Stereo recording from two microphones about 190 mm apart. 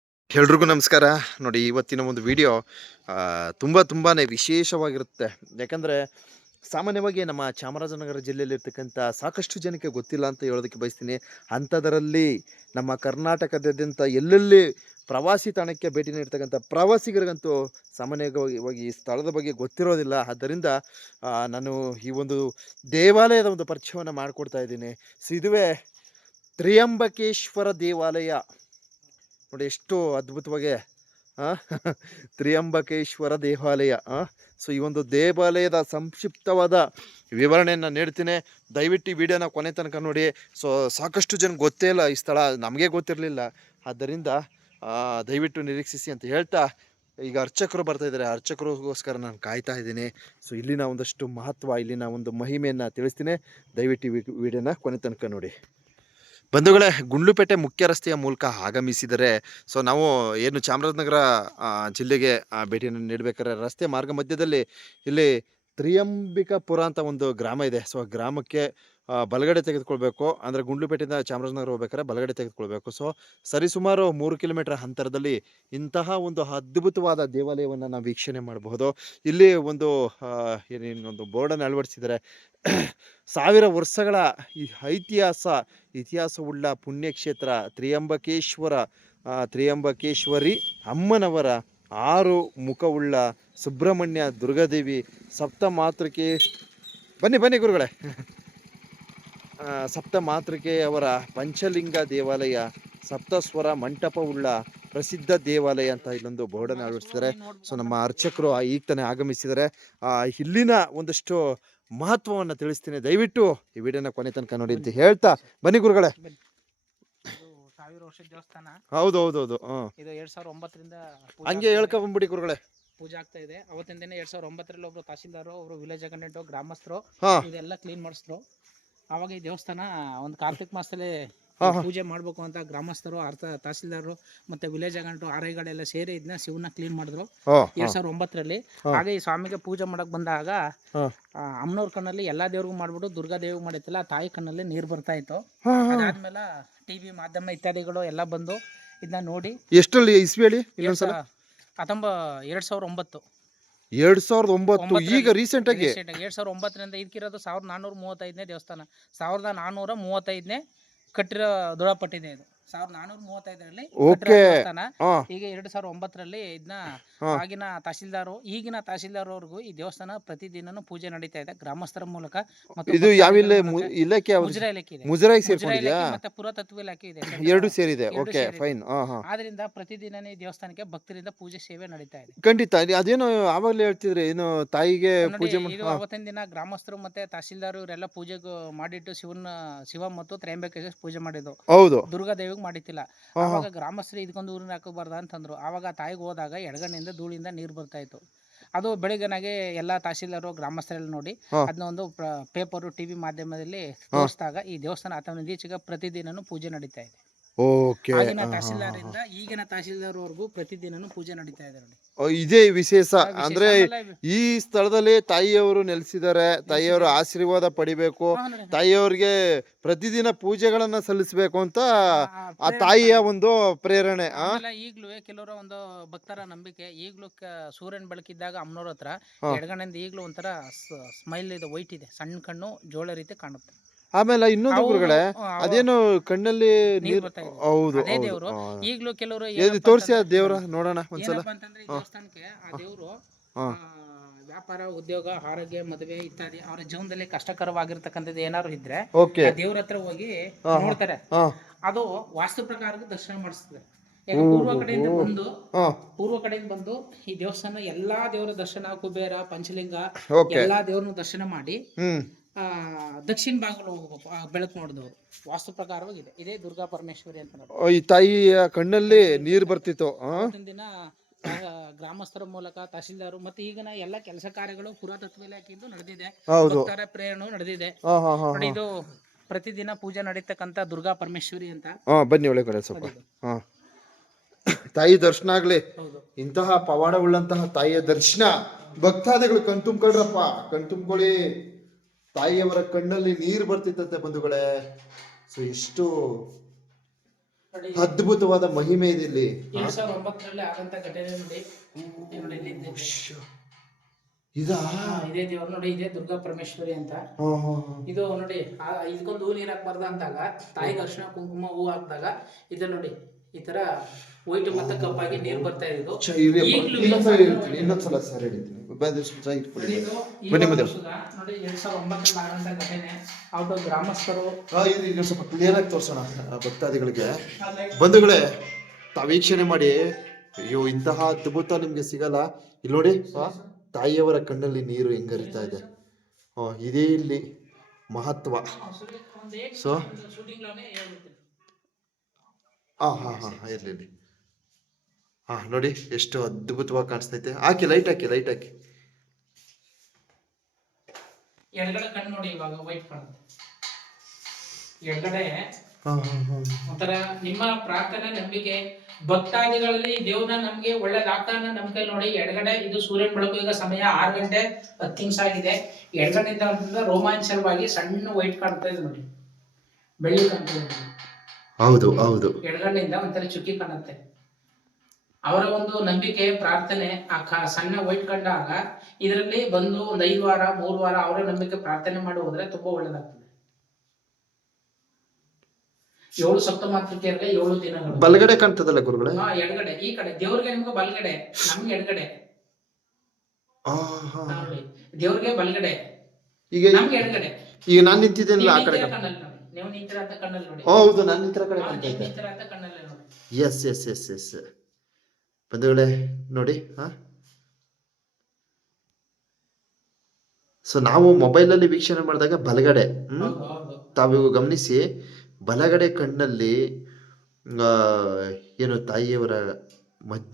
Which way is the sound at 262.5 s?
50° right (ahead or behind).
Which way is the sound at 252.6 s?
60° right (ahead or behind).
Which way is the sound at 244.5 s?
60° right (ahead or behind).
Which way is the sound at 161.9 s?
35° right (ahead or behind).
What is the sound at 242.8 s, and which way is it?
Speech, 40° right (ahead or behind).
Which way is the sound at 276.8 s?
55° right (ahead or behind).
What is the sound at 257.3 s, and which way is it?
Speech, 40° right (ahead or behind).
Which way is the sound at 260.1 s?
Centre (ahead or behind).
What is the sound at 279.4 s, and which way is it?
Speech, 25° left (ahead or behind).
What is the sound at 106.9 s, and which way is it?
Speech, 30° right (ahead or behind).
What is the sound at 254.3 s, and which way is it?
Speech, 30° right (ahead or behind).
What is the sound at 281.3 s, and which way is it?
Speech, 50° right (ahead or behind).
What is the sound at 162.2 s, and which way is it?
Speech, 60° right (ahead or behind).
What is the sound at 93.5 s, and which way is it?
Speech, 10° right (ahead or behind).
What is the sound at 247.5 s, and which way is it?
A man's voice, 5° right (ahead or behind).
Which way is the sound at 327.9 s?
20° right (ahead or behind).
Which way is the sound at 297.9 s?
20° left (ahead or behind).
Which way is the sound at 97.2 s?
10° right (ahead or behind).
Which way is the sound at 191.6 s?
5° right (ahead or behind).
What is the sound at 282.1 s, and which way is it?
A man's voice, 10° left (ahead or behind).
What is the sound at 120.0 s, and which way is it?
Speech, 10° left (ahead or behind).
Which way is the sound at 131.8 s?
40° right (ahead or behind).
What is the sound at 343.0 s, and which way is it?
Speech, 10° right (ahead or behind).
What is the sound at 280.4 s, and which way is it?
Speech, 5° left (ahead or behind).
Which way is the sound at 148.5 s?
10° left (ahead or behind).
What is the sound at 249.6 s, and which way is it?
Speech, 60° left (ahead or behind).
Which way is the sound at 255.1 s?
25° left (ahead or behind).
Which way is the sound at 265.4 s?
35° right (ahead or behind).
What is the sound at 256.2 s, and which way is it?
Speech, 35° right (ahead or behind).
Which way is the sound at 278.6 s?
Centre (ahead or behind).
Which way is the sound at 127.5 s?
50° right (ahead or behind).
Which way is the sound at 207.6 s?
5° right (ahead or behind).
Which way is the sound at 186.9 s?
10° left (ahead or behind).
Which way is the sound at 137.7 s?
50° right (ahead or behind).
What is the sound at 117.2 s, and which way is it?
Dog, 25° right (ahead or behind).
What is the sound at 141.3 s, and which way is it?
Speech, 20° right (ahead or behind).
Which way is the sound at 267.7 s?
10° left (ahead or behind).